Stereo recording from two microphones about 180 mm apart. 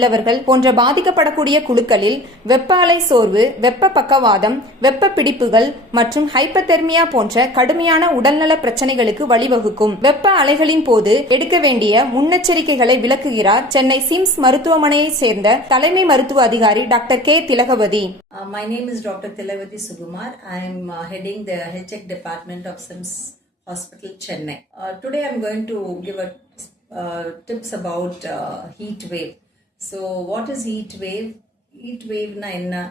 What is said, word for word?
உள்ளவர்கள் போன்ற பாதிக்கப்படக்கூடிய குழுக்களில் வெப்ப அலை சோர்வு, வெப்ப பக்கவாதம், வெப்ப பிடிப்புகள் மற்றும் ஹைப்போதெர்மியா போன்ற கடுமையான உடல்நல பிரச்சனைகளுக்கு வழிவகுக்கும். வெப்ப அலைகளின் போது எடுக்க வேண்டிய முன்னெச்சரிக்கைகளை விளக்குகிறார் சென்னை சிம்ஸ் மருத்துவமனையை சேர்ந்த தலைமை மருத்துவ அதிகாரி doctor K Thilagavathi. Uh, my name is Doctor Tilavati Sugumar. I am uh, heading the Health Check Department of Sims Hospital, Chennai. Uh, today I am going to give a uh, tips about uh, heat wave. So what is heat wave? Heat wave na enna?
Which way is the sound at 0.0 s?
25° right (ahead or behind).